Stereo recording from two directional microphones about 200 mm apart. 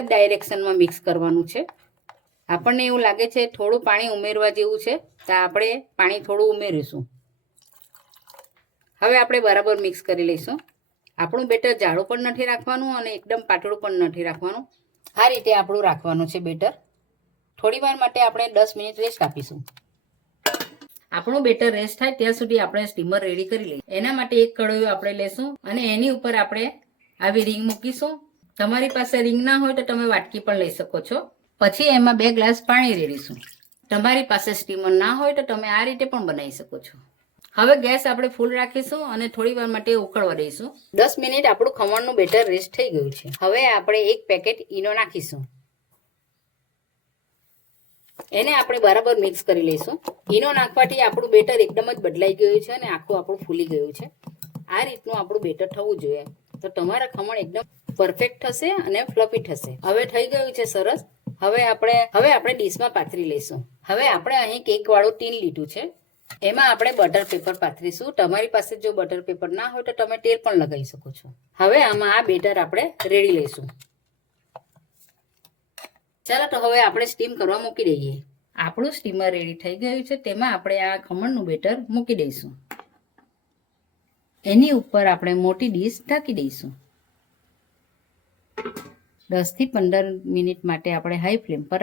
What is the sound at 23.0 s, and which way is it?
A woman's voice, 55° right (ahead or behind).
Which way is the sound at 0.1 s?
35° right (ahead or behind).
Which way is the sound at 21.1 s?
55° right (ahead or behind).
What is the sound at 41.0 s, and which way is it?
A woman's voice, 50° left (ahead or behind).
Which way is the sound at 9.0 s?
40° right (ahead or behind).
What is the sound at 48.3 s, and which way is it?
Speech, 60° left (ahead or behind).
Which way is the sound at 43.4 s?
40° left (ahead or behind).